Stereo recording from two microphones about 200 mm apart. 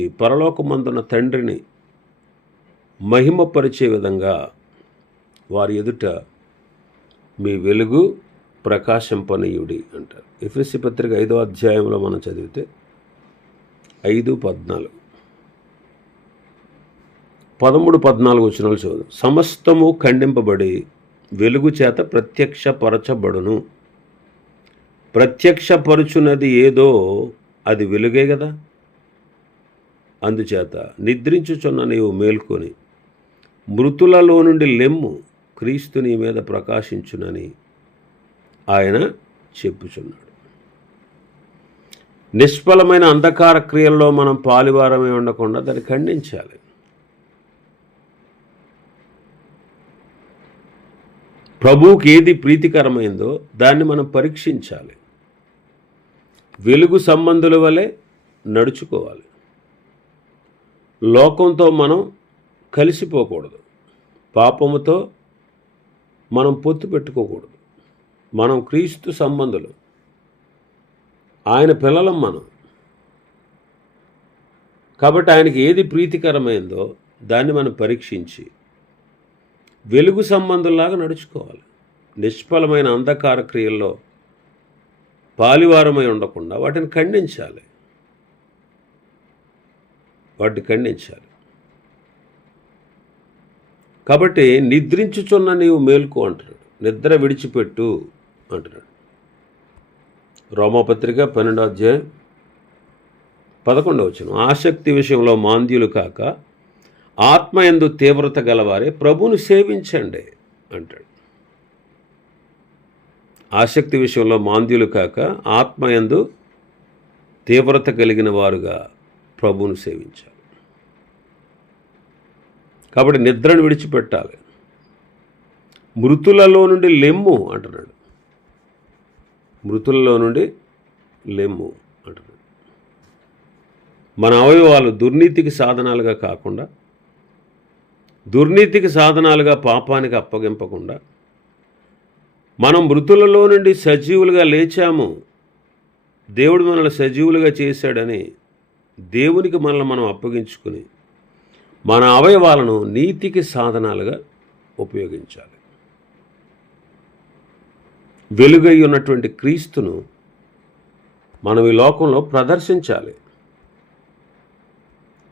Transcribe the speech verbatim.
ఈ పరలోకమందున్న తండ్రిని మహిమపరిచే విధంగా వారి ఎదుట మీ వెలుగు ప్రకాశింపనీయుడి అంటారు. ఎఫెసీ పత్రిక ఐదో అధ్యాయంలో మనం చదివితే ఐదు పద్నాలుగు పదమూడు పద్నాలుగు వచనాలు చదువు. సమస్తము ఖండింపబడి వెలుగు చేత ప్రత్యక్షపరచబడును. ప్రత్యక్షపరుచున్నది ఏదో అది వెలుగే కదా. అందుచేత నిద్రించుచున్న నీవు మేల్కొని మృతులలో నుండి లెమ్ము, క్రీస్తు నీ మీద ప్రకాశించునని ఆయన చెప్పుచున్నాడు. నిష్ఫలమైన అంధకార క్రియల్లో మనం పాలివారమే ఉండకుండా దాన్ని ఖండించాలి. ప్రభువుకి ఏది ప్రీతికరమైందో దాన్ని మనం పరీక్షించాలి. వెలుగు సంబంధుల వలె నడుచుకోవాలి. లోకంతో మనం కలిసిపోకూడదు. పాపముతో మనం పొత్తు పెట్టుకోకూడదు. మనం క్రీస్తు సంబంధులు, ఆయన పిల్లలం మనం. కాబట్టి ఆయనకి ఏది ప్రీతికరమైందో దాన్ని మనం పరీక్షించి వెలుగు సంబంధుల్లాగా నడుచుకోవాలి. నిష్ఫలమైన అంధకార క్రియల్లో పాలివారమై ఉండకుండా వాటిని ఖండించాలి వాటిని ఖండించాలి కాబట్టి నిద్రించుచున్న నీవు మేల్కో అంటున్నాడు. నిద్ర విడిచిపెట్టు అంటున్నాడు. రోమాపత్రిక పన్నెండో అధ్యాయం పదకొండవ వచనం. ఆసక్తి విషయంలో మాంద్యులు కాక ఆత్మయందు తీవ్రత గలవారే ప్రభువును సేవించండి అంటాడు. ఆసక్తి విషయంలో మాంద్యులు కాక ఆత్మయందు తీవ్రత కలిగిన వారుగా ప్రభువును సేవించాలి. కాబట్టి నిద్రను విడిచిపెట్టాలి. మృతులలో నుండి లెమ్ము అంటున్నాడు. మృతులలో నుండి లెమ్ము అంటున్నాడు. మన అవయవాలు దుర్నీతికి సాధనాలుగా కాకుండా, దుర్నీతికి సాధనాలుగా పాపానికి అప్పగింపకుండా, మనం మృతులలో నుండి సజీవులుగా లేచాము, దేవుడు మనల్ని సజీవులుగా చేశాడని దేవునికి మనల్ని మనం అప్పగించుకుని మన అవయవాలను నీతికి సాధనాలుగా ఉపయోగించాలి. వెలుగై ఉన్నటువంటి క్రీస్తును మనం ఈ లోకంలో ప్రదర్శించాలి.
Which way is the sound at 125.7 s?
30° right (ahead or behind).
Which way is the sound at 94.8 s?
30° right (ahead or behind).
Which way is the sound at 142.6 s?
35° right (ahead or behind).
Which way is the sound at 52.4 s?
35° right (ahead or behind).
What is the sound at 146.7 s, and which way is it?
Speech, 30° right (ahead or behind).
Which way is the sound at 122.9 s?
35° right (ahead or behind).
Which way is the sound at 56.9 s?
25° right (ahead or behind).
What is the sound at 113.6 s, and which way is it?
Speech, 30° right (ahead or behind).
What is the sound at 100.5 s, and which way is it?
Speech, 30° right (ahead or behind).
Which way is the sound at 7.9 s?
25° right (ahead or behind).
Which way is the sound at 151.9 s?
30° right (ahead or behind).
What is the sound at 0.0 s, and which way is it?
Speech, 35° right (ahead or behind).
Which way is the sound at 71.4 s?
30° right (ahead or behind).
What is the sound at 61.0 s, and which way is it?
Speech, 30° right (ahead or behind).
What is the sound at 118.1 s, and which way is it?
A man's voice, 35° right (ahead or behind).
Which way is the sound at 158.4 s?
40° right (ahead or behind).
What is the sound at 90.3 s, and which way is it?
Speech, 40° right (ahead or behind).